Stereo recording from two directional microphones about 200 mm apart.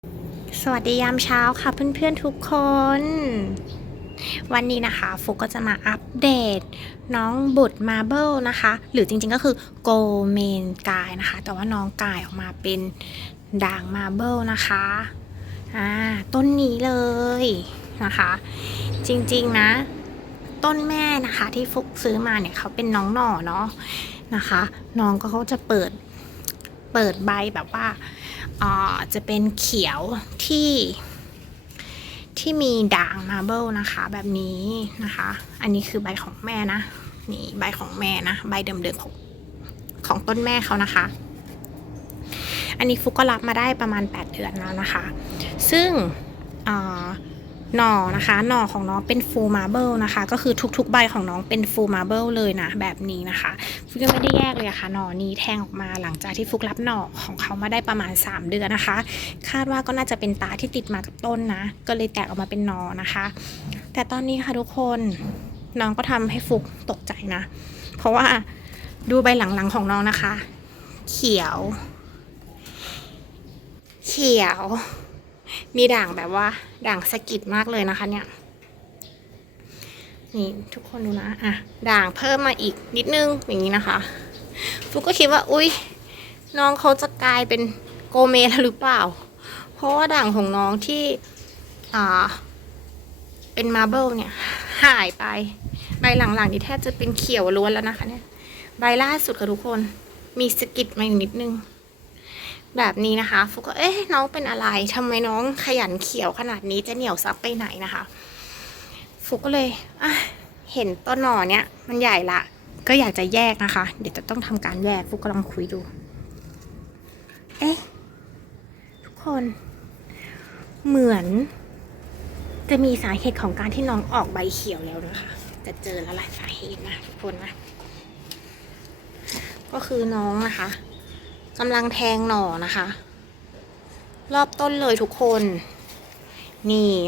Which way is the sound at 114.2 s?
20° left (ahead or behind).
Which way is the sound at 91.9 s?
Centre (ahead or behind).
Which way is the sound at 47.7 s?
5° left (ahead or behind).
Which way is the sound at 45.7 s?
5° right (ahead or behind).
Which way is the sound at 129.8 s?
Centre (ahead or behind).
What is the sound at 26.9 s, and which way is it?
A woman's voice, 5° left (ahead or behind).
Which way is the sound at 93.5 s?
5° left (ahead or behind).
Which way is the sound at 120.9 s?
5° left (ahead or behind).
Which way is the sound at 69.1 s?
Centre (ahead or behind).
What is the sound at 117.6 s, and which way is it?
A woman's voice, 15° left (ahead or behind).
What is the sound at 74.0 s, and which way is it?
A child's voice, 10° left (ahead or behind).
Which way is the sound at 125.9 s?
20° left (ahead or behind).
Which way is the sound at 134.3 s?
Centre (ahead or behind).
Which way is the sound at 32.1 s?
Centre (ahead or behind).